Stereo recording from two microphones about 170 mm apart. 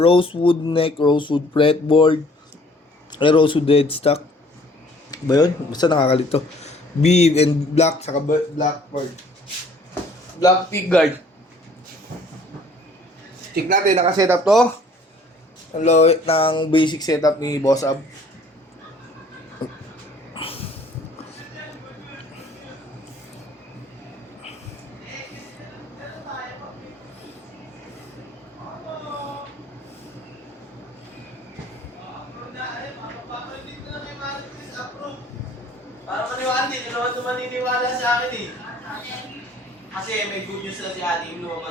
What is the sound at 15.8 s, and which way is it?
Speech, 40° left (ahead or behind).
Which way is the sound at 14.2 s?
15° right (ahead or behind).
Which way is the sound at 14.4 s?
Centre (ahead or behind).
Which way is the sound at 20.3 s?
35° left (ahead or behind).